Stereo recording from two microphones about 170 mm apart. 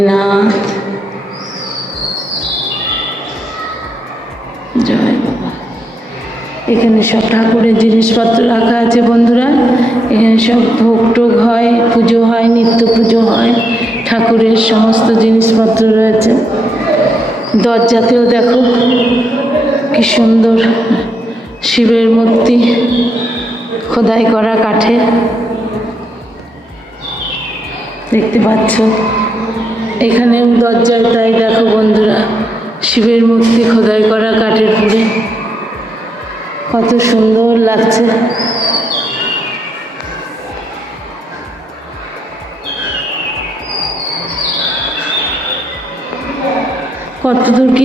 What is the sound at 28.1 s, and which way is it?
A man's voice, 10° left (ahead or behind).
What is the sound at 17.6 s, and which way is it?
Speech, centre (ahead or behind).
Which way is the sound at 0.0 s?
5° left (ahead or behind).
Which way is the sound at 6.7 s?
10° left (ahead or behind).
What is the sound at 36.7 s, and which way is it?
A man's voice, 20° right (ahead or behind).